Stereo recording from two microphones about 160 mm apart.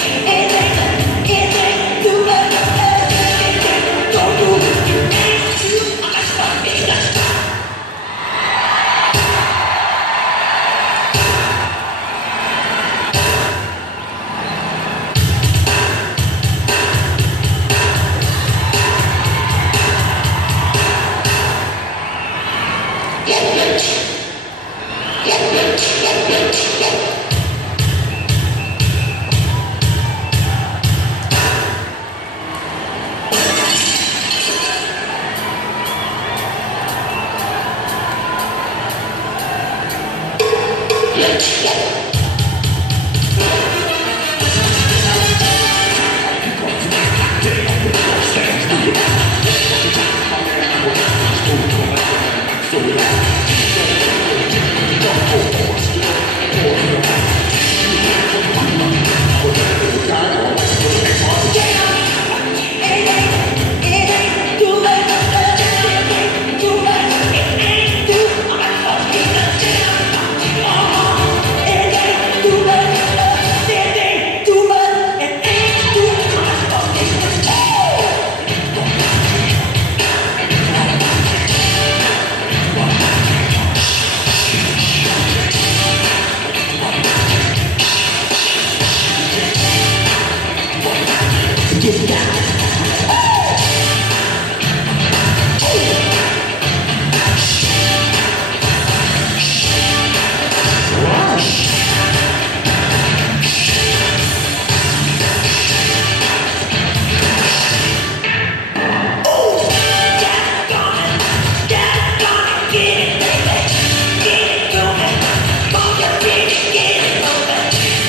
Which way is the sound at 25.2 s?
60° left (ahead or behind).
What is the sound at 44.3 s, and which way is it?
Music, 60° left (ahead or behind).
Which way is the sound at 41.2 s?
60° left (ahead or behind).